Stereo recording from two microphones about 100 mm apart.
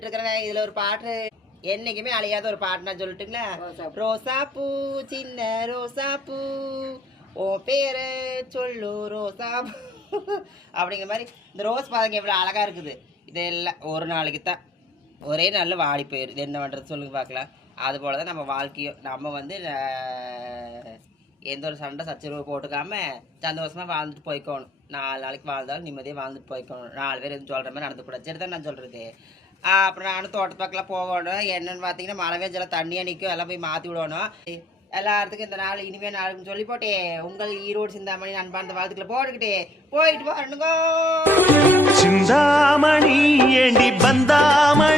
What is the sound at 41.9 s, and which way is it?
Music, centre (ahead or behind).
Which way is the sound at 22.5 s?
40° right (ahead or behind).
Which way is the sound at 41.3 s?
20° left (ahead or behind).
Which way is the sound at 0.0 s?
45° right (ahead or behind).